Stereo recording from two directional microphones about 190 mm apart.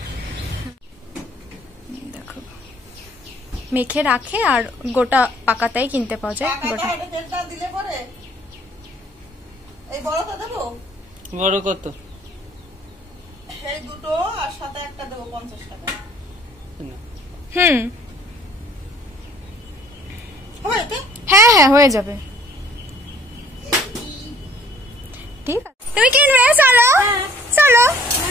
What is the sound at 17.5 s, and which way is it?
Speech, 10° right (ahead or behind).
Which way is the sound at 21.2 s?
15° right (ahead or behind).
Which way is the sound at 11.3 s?
40° right (ahead or behind).